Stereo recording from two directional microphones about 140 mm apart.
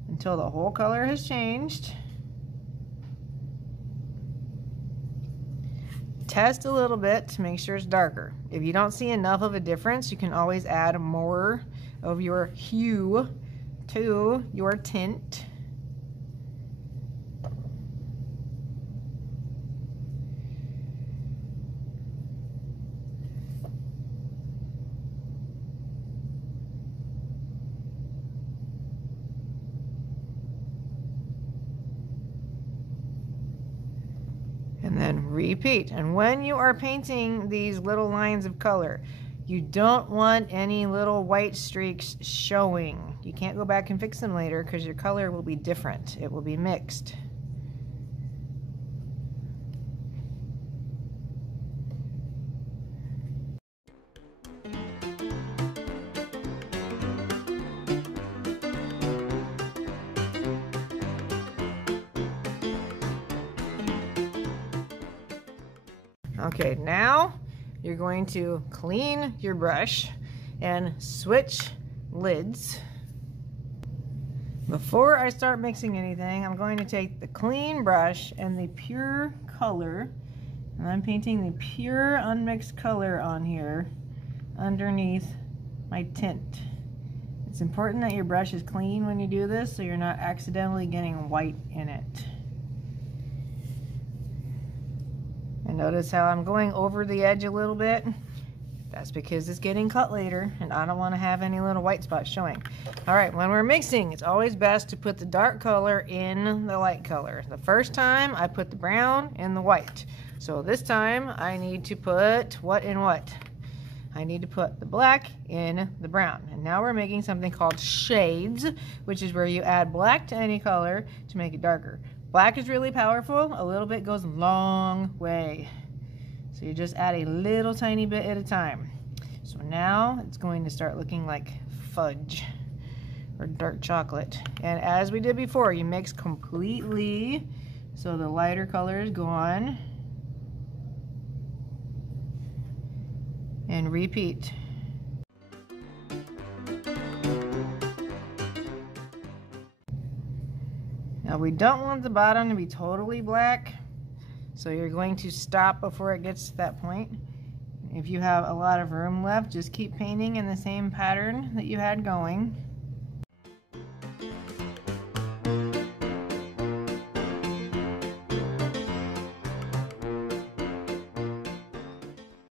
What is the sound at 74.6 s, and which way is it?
Speech, 35° right (ahead or behind).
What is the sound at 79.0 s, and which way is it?
Speech, 30° right (ahead or behind).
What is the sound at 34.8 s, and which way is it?
Vehicle, 20° right (ahead or behind).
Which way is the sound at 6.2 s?
20° right (ahead or behind).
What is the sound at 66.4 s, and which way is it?
Speech, 10° right (ahead or behind).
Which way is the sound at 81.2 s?
65° right (ahead or behind).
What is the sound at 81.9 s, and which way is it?
Speech, 30° right (ahead or behind).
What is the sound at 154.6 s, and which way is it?
Speech, 25° right (ahead or behind).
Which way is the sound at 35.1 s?
30° right (ahead or behind).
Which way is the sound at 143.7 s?
30° right (ahead or behind).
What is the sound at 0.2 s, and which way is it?
Speech, 25° right (ahead or behind).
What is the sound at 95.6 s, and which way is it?
A woman's voice, 30° right (ahead or behind).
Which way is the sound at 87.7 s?
25° right (ahead or behind).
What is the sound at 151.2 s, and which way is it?
Speech, 30° right (ahead or behind).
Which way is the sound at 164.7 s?
Centre (ahead or behind).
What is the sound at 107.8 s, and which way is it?
A woman's voice, 25° right (ahead or behind).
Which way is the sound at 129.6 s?
30° right (ahead or behind).